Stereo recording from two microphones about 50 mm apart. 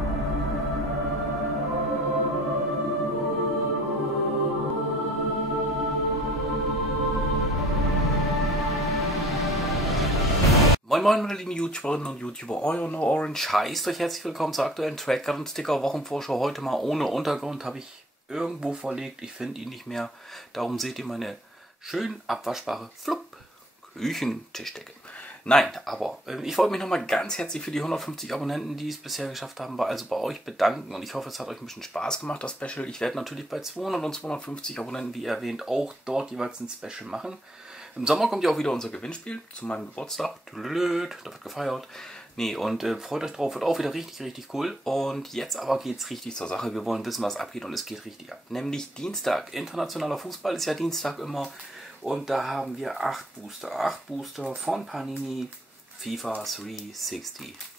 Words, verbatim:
Moin Moin meine lieben YouTuberinnen und YouTuber, euer NoOrange heißt euch herzlich willkommen zur aktuellen Trade und Sticker Wochenvorschau. Heute mal ohne Untergrund, habe ich irgendwo verlegt, ich finde ihn nicht mehr. Darum seht ihr meine schön abwaschbare Flupp Küchentischdecke. Nein, aber äh, ich wollte mich nochmal ganz herzlich für die hundertfünfzig Abonnenten, die es bisher geschafft haben, bei, also bei euch bedanken. Und ich hoffe, es hat euch ein bisschen Spaß gemacht, das Special. Ich werde natürlich bei zweihundert und zweihundertfünfzig Abonnenten, wie erwähnt, auch dort jeweils ein Special machen. Im Sommer kommt ja auch wieder unser Gewinnspiel zu meinem Geburtstag. Da wird gefeiert. Nee, und äh, freut euch drauf, wird auch wieder richtig, richtig cool. Und jetzt aber geht es richtig zur Sache. Wir wollen wissen, was abgeht, und es geht richtig ab. Nämlich Dienstag. Internationaler Fußball ist ja Dienstag immer. Und da haben wir acht Booster. acht Booster von Panini FIFA drei sechzig.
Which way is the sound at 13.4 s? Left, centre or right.
Centre.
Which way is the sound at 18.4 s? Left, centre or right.
Centre.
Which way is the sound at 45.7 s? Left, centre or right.
Centre.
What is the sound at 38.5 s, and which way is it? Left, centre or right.
Speech, centre.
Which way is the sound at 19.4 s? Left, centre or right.
Centre.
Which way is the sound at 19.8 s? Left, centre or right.
Centre.